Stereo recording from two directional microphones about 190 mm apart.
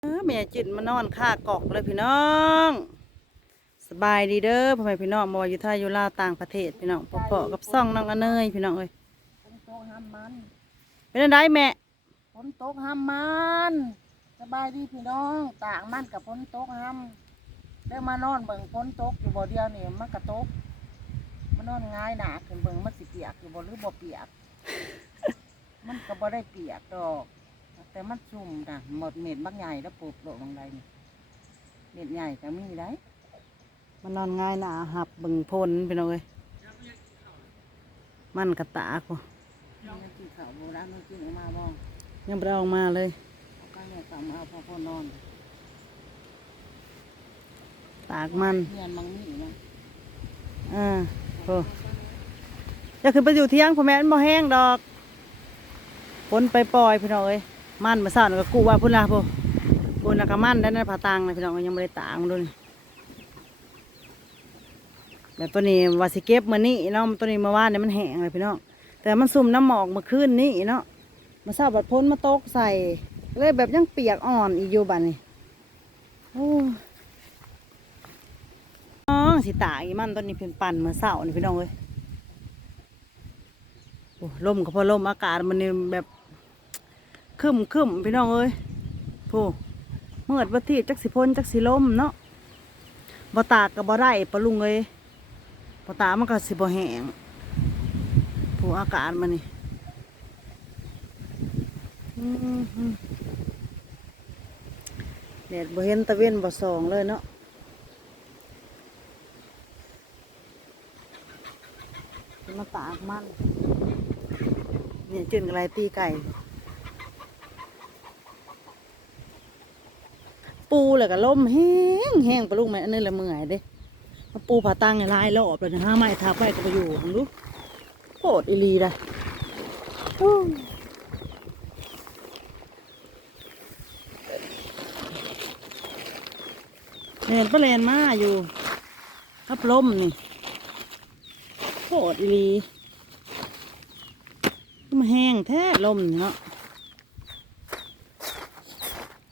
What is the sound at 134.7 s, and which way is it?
Boat, 25° right (ahead or behind).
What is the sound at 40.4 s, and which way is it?
Speech, 55° left (ahead or behind).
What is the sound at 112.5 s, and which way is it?
Speech, 15° right (ahead or behind).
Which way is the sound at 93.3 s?
5° right (ahead or behind).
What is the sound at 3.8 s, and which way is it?
Speech, centre (ahead or behind).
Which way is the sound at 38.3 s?
10° right (ahead or behind).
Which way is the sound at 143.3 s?
25° right (ahead or behind).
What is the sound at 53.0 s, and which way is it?
Speech, 10° right (ahead or behind).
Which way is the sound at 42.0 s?
25° right (ahead or behind).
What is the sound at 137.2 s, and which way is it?
Speech, 30° right (ahead or behind).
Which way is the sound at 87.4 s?
5° left (ahead or behind).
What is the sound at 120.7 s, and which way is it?
Speech, 25° right (ahead or behind).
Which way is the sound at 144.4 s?
35° right (ahead or behind).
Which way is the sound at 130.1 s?
25° right (ahead or behind).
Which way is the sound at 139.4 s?
25° right (ahead or behind).